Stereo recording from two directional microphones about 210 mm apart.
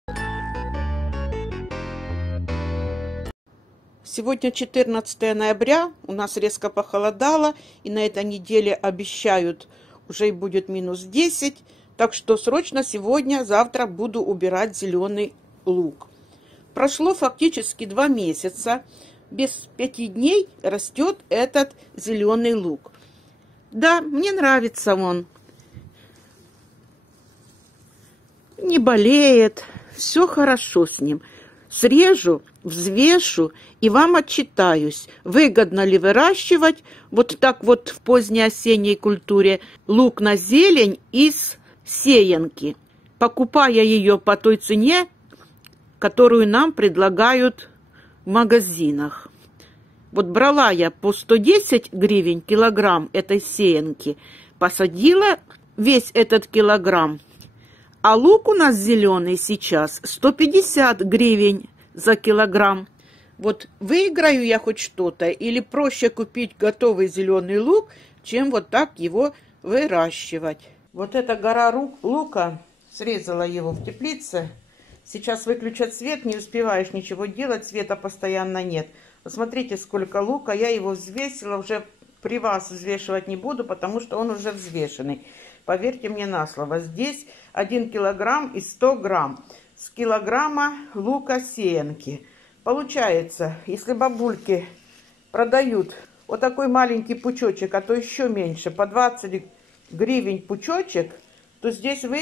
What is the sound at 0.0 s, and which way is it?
Music, centre (ahead or behind).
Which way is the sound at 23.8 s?
Centre (ahead or behind).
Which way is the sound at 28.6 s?
5° left (ahead or behind).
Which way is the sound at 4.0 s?
Centre (ahead or behind).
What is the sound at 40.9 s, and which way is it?
Speech, 5° right (ahead or behind).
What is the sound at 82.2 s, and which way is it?
A man's voice, 5° left (ahead or behind).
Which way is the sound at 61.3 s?
10° right (ahead or behind).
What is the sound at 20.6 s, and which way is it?
A woman's voice, centre (ahead or behind).